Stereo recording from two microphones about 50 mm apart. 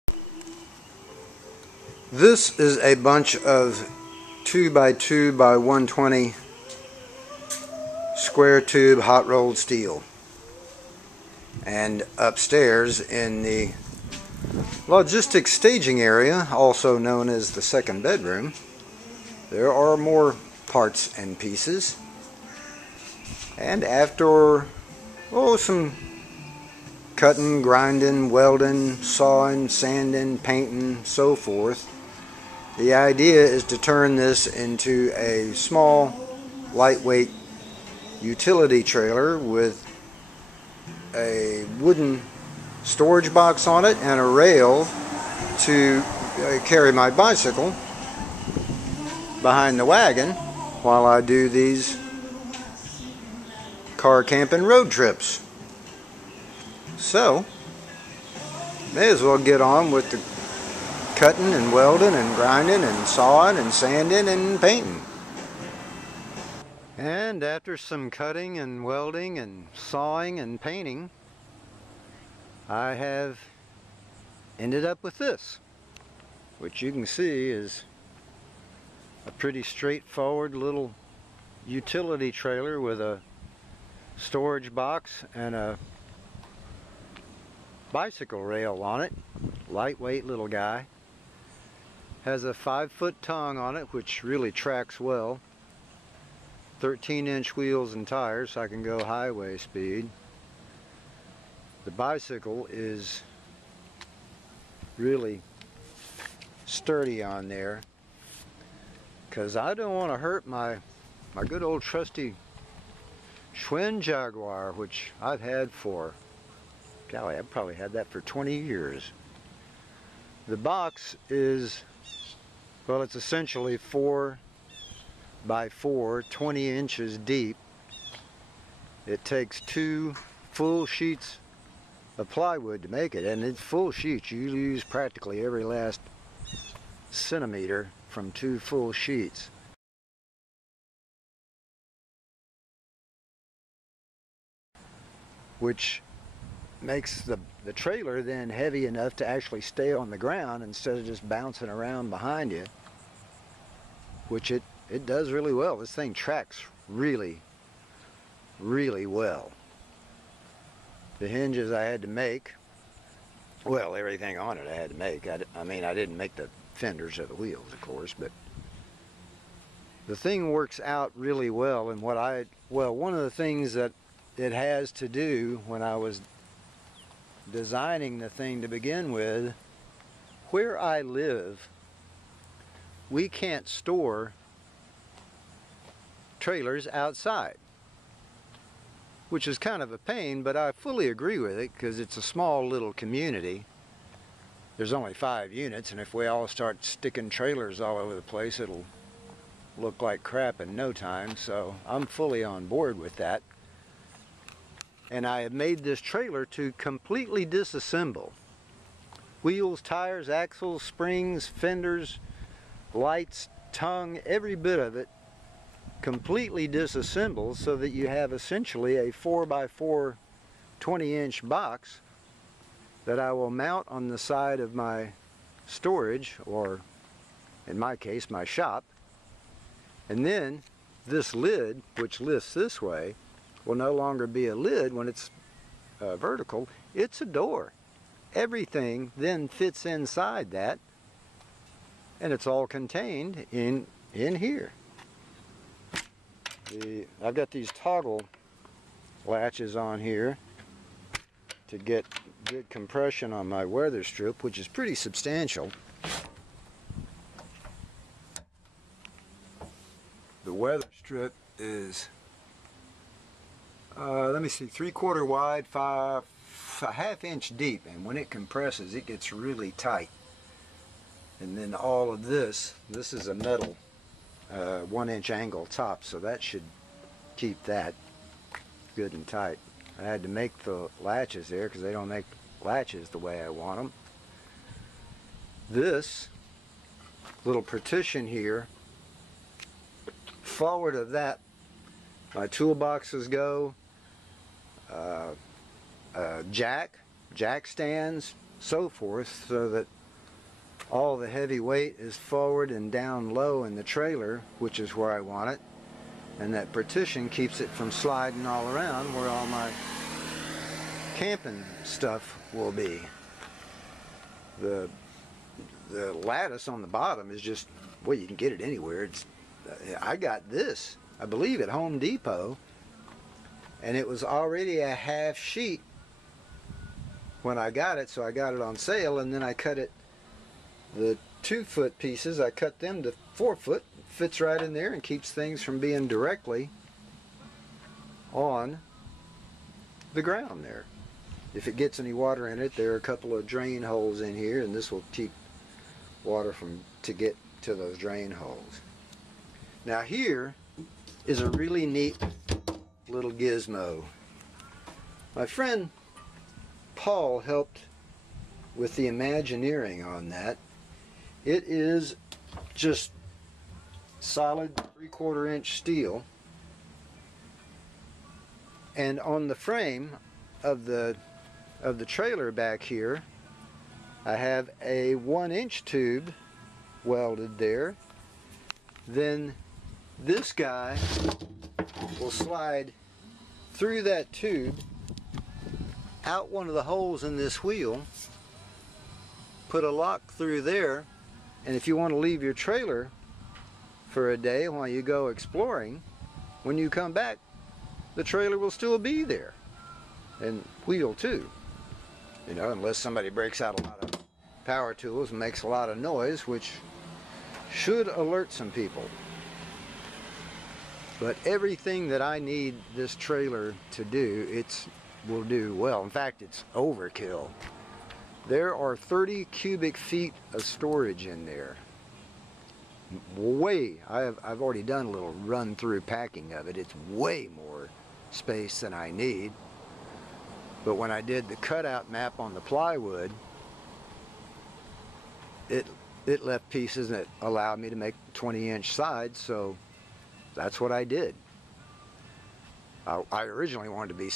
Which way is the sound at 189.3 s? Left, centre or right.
Centre.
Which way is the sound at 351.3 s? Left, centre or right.
Centre.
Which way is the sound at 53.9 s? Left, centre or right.
Left.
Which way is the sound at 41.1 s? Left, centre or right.
Left.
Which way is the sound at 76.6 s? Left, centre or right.
Centre.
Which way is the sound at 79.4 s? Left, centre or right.
Left.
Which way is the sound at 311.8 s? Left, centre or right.
Centre.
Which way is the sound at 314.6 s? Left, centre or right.
Centre.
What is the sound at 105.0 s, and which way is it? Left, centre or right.
Speech, centre.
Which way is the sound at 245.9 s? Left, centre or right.
Centre.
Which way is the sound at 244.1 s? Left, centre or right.
Centre.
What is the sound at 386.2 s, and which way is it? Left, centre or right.
Speech, centre.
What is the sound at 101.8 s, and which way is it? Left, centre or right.
Speech, centre.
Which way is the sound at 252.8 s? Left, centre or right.
Centre.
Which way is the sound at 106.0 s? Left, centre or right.
Centre.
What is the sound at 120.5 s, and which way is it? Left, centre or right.
Speech, centre.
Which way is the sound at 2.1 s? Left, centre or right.
Centre.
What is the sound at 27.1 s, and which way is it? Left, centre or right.
Speech, left.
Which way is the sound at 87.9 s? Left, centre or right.
Left.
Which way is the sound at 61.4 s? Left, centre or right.
Centre.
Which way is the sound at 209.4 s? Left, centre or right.
Centre.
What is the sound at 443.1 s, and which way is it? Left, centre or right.
Speech, left.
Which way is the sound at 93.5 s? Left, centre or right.
Left.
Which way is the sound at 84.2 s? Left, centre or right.
Left.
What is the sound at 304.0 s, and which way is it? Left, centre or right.
Speech, centre.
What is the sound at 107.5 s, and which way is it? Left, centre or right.
Speech, left.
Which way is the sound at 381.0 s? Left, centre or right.
Centre.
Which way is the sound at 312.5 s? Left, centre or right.
Centre.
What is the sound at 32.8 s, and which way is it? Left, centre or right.
Speech, left.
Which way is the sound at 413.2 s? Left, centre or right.
Centre.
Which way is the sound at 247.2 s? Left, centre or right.
Centre.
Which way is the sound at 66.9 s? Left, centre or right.
Centre.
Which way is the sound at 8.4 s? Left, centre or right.
Left.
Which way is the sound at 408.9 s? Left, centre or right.
Right.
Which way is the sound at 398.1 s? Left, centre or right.
Centre.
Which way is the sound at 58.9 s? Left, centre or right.
Left.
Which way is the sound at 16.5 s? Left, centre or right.
Centre.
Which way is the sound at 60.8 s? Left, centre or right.
Left.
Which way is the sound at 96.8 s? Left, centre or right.
Centre.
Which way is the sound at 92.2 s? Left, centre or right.
Left.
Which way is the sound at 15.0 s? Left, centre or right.
Centre.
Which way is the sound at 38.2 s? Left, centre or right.
Left.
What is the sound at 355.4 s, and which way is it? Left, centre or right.
Speech, centre.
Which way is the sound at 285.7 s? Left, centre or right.
Centre.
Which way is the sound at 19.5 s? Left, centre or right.
Left.